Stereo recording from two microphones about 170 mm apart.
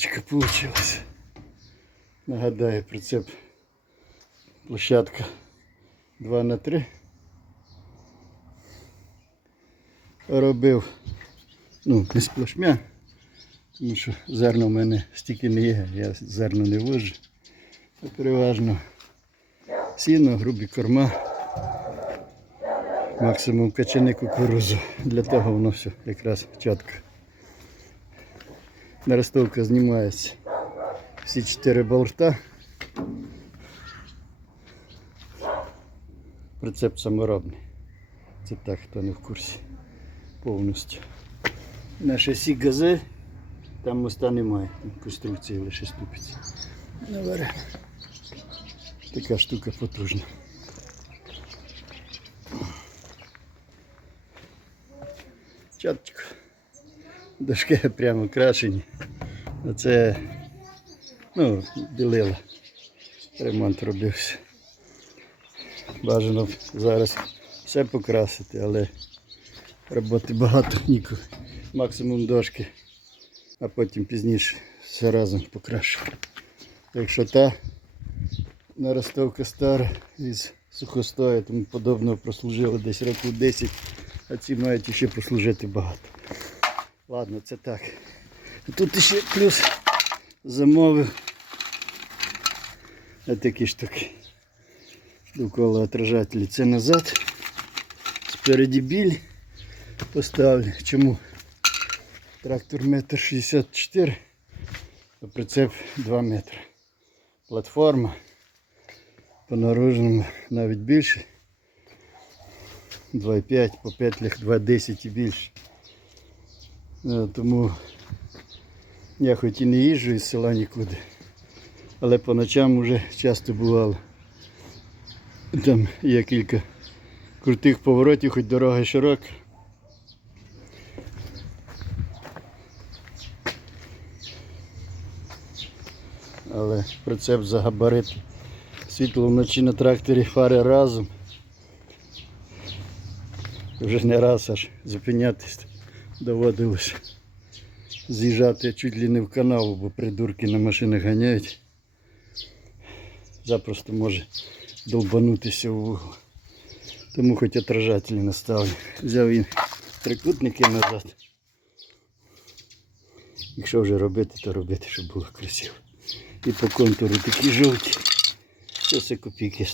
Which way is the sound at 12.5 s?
15° right (ahead or behind).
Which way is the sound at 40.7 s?
10° right (ahead or behind).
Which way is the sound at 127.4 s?
5° right (ahead or behind).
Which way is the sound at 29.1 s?
15° right (ahead or behind).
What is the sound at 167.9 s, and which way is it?
Clink, 25° right (ahead or behind).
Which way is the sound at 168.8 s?
35° right (ahead or behind).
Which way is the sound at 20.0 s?
15° right (ahead or behind).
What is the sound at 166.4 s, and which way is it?
Speech, 30° right (ahead or behind).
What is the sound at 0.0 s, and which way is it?
Speech, 10° right (ahead or behind).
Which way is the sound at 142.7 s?
65° right (ahead or behind).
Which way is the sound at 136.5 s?
5° right (ahead or behind).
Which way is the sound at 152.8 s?
10° right (ahead or behind).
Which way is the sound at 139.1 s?
5° right (ahead or behind).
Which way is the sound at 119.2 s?
15° right (ahead or behind).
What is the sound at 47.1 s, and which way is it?
Speech, 25° right (ahead or behind).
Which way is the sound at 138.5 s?
5° right (ahead or behind).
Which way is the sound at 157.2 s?
10° right (ahead or behind).